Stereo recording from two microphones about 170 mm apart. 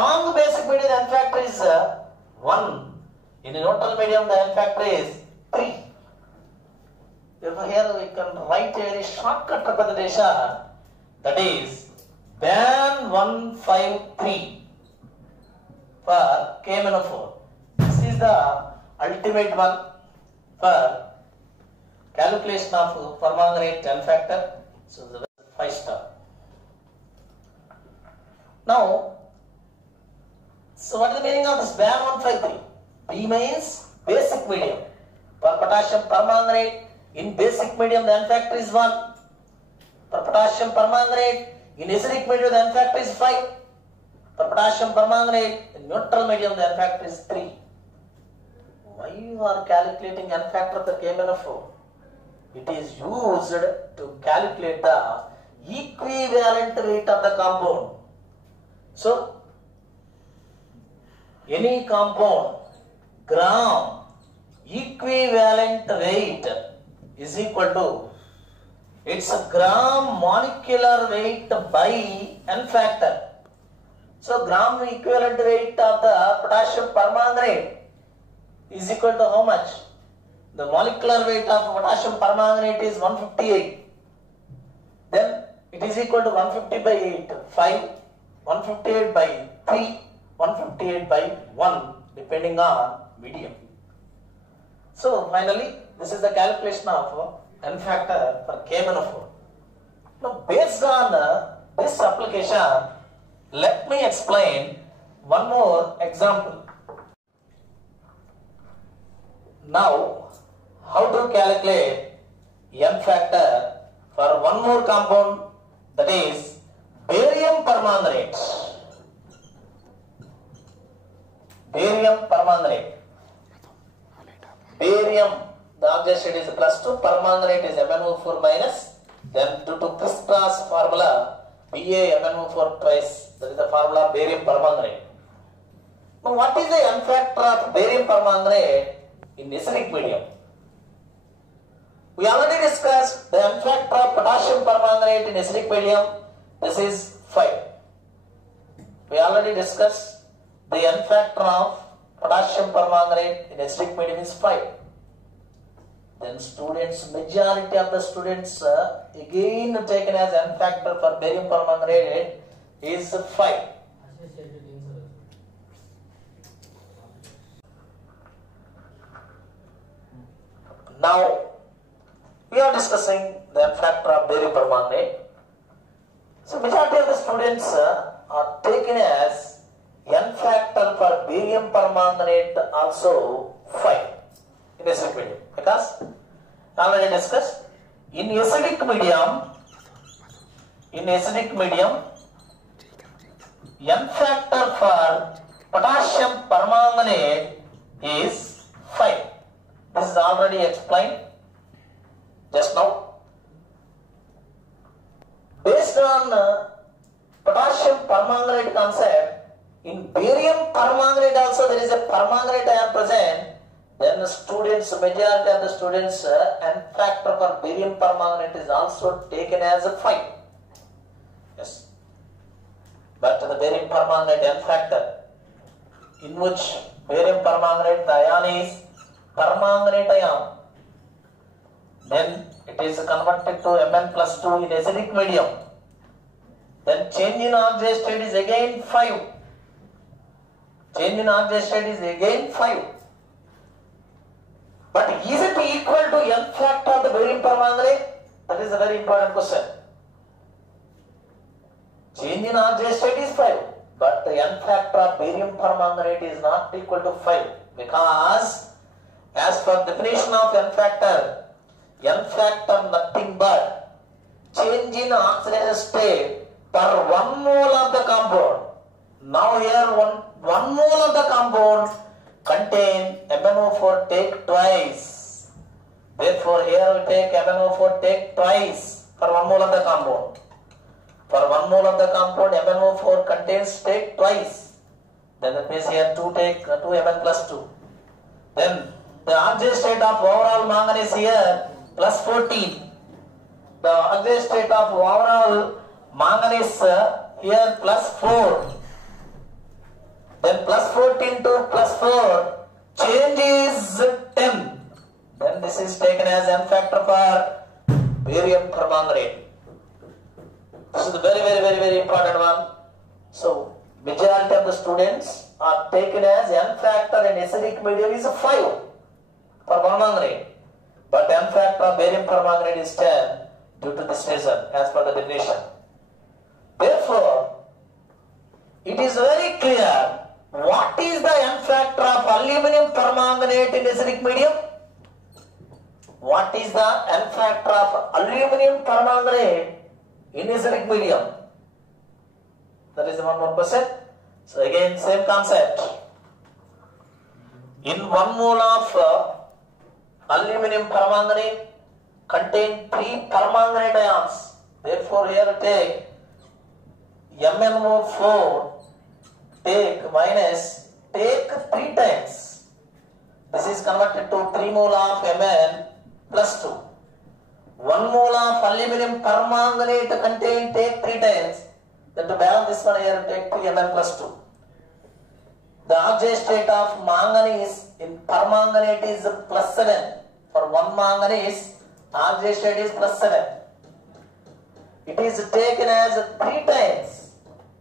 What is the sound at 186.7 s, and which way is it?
A man's voice, 10° left (ahead or behind).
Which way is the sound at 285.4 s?
15° left (ahead or behind).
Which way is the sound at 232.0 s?
5° left (ahead or behind).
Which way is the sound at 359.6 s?
15° right (ahead or behind).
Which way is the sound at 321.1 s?
20° left (ahead or behind).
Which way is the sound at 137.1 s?
20° right (ahead or behind).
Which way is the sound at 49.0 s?
5° left (ahead or behind).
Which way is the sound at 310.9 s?
25° left (ahead or behind).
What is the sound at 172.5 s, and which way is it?
Speech, 20° left (ahead or behind).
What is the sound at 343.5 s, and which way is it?
A man's voice, 20° left (ahead or behind).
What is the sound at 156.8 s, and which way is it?
Speech, 15° right (ahead or behind).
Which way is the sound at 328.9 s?
20° left (ahead or behind).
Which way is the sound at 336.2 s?
15° left (ahead or behind).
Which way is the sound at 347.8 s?
Centre (ahead or behind).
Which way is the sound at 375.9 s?
15° right (ahead or behind).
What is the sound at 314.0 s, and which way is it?
A man's voice, 20° left (ahead or behind).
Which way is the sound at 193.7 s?
5° left (ahead or behind).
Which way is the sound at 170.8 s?
20° left (ahead or behind).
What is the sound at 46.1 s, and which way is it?
Speech, 10° left (ahead or behind).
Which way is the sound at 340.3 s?
20° left (ahead or behind).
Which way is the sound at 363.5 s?
20° right (ahead or behind).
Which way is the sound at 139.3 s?
20° right (ahead or behind).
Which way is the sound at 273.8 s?
10° left (ahead or behind).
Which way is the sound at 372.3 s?
15° right (ahead or behind).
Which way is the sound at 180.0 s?
20° left (ahead or behind).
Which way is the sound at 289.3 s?
10° left (ahead or behind).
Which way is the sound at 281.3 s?
15° left (ahead or behind).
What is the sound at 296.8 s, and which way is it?
A man's voice, 10° left (ahead or behind).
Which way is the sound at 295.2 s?
15° left (ahead or behind).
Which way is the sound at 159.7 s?
15° right (ahead or behind).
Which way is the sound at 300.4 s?
20° left (ahead or behind).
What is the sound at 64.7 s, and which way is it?
Speech, 10° left (ahead or behind).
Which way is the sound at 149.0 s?
15° right (ahead or behind).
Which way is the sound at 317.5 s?
20° left (ahead or behind).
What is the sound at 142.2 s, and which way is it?
A woman's voice, 20° right (ahead or behind).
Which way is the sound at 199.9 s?
10° left (ahead or behind).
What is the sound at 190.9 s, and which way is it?
A man's voice, 5° left (ahead or behind).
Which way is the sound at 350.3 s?
5° right (ahead or behind).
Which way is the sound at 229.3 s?
10° left (ahead or behind).